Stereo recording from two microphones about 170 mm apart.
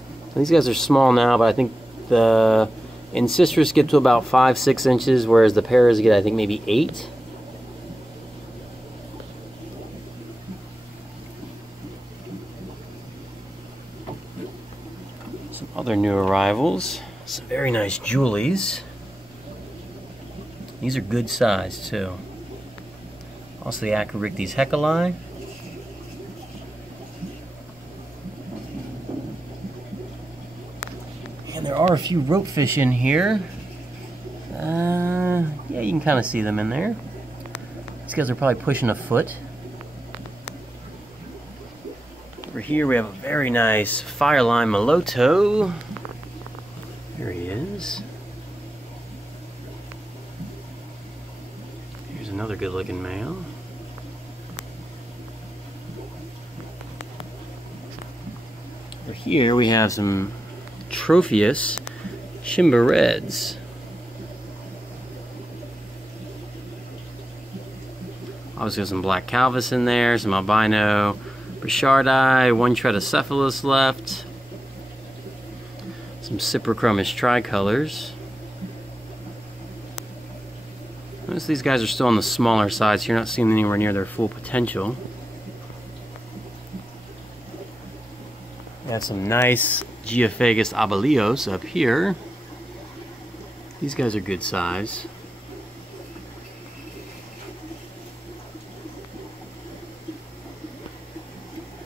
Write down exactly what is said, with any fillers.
These guys are small now, but I think the Encystris get to about five, six inches, whereas the Paras get, I think, maybe eight. Some other new arrivals. Some very nice Julies. These are good size, too. Also the Acarichthys hecali. And there are a few ropefish in here. Uh, yeah, you can kind of see them in there. These guys are probably pushing a foot. Over here we have a very nice Fireline Moloto. Here he is. Here's another good looking male. Over here we have some Tropheus Chimbereds. Obviously, got some black Calvus in there, some albino Burchardi, one Tretocephalus left, some Cyprochromis tricolors. Most of these guys are still on the smaller side, so you're not seeing them anywhere near their full potential. We have some nice Geophagus abelios up here. These guys are good size.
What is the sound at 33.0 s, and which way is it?
Speech, 5° right (ahead or behind).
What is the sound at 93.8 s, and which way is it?
Speech, 5° left (ahead or behind).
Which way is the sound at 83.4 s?
10° left (ahead or behind).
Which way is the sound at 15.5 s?
5° right (ahead or behind).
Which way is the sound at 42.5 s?
10° left (ahead or behind).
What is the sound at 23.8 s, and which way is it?
Speech, 5° right (ahead or behind).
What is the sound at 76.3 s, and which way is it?
Speech, centre (ahead or behind).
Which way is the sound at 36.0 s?
5° right (ahead or behind).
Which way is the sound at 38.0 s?
10° right (ahead or behind).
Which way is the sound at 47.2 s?
5° left (ahead or behind).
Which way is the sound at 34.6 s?
15° right (ahead or behind).